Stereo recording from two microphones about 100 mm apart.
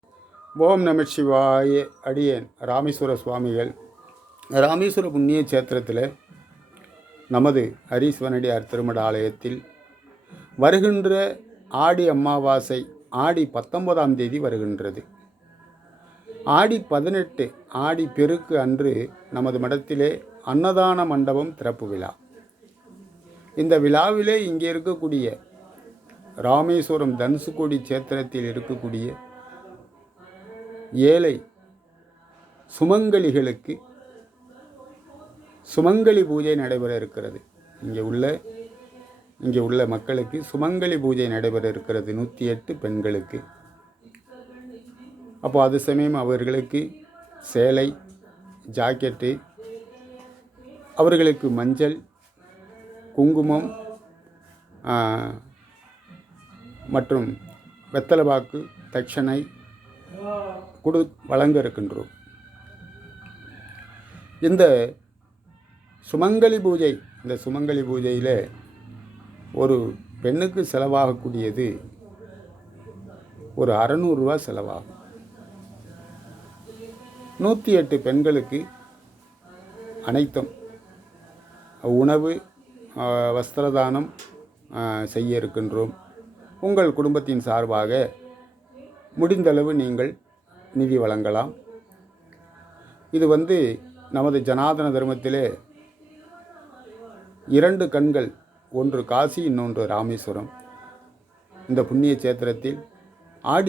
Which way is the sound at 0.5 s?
10° right (ahead or behind).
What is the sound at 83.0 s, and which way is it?
A man's voice, 15° right (ahead or behind).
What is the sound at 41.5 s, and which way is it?
Speech, 10° right (ahead or behind).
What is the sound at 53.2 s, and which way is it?
Speech, 20° right (ahead or behind).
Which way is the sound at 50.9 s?
15° right (ahead or behind).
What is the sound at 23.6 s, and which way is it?
A man's voice, 15° right (ahead or behind).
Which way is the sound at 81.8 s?
15° right (ahead or behind).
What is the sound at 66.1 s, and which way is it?
A man's voice, 15° right (ahead or behind).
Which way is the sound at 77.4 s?
15° right (ahead or behind).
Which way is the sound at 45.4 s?
15° right (ahead or behind).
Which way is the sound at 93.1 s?
15° right (ahead or behind).